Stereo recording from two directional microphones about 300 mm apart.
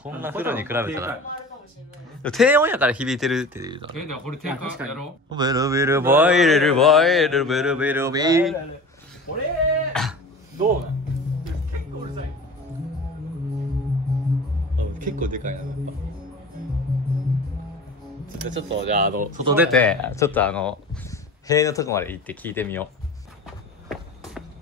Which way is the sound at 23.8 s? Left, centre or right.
Centre.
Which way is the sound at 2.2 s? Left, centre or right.
Centre.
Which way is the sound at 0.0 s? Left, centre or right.
Centre.